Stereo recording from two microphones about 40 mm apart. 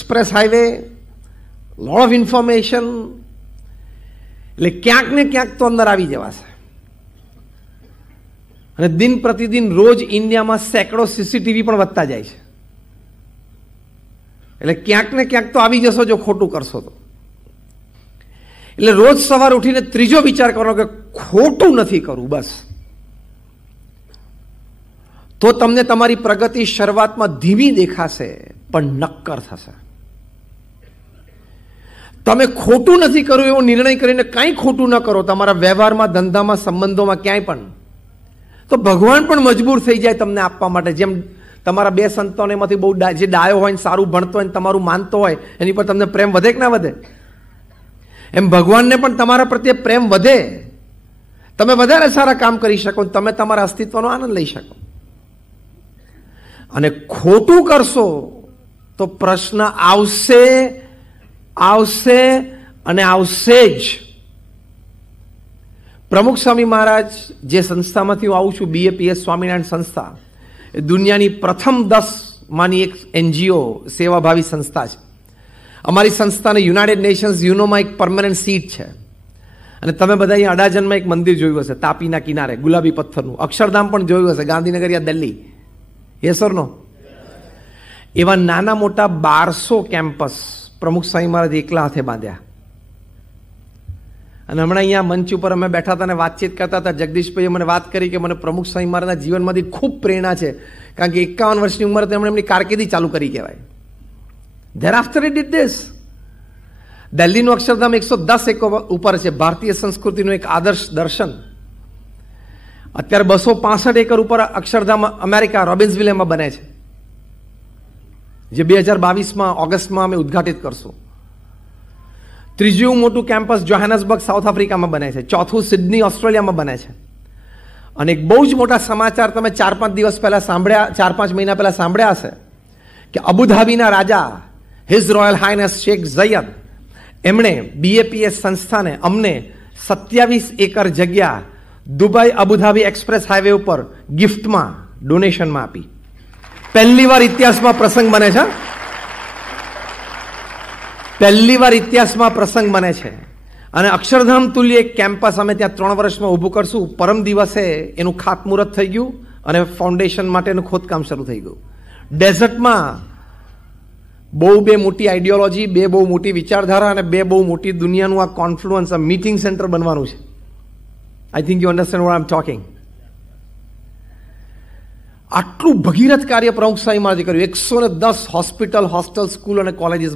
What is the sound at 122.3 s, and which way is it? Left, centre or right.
A man's voice, left.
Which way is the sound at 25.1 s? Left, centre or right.
Left.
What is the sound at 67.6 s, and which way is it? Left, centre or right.
A man's voice, left.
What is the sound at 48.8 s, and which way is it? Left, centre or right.
A man's voice, left.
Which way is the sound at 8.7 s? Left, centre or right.
Left.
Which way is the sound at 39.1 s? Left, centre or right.
Left.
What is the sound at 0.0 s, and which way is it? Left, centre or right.
A man's voice, left.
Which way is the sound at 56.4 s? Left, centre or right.
Left.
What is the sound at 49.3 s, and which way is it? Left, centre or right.
Speech, left.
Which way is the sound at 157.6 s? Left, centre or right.
Left.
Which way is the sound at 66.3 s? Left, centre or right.
Left.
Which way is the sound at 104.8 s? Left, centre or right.
Left.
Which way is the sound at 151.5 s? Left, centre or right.
Left.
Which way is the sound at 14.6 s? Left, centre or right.
Left.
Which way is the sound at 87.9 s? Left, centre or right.
Left.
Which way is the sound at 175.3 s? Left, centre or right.
Left.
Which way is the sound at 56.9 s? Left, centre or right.
Left.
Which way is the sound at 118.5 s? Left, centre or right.
Left.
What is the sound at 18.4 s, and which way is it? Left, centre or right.
A man's voice, left.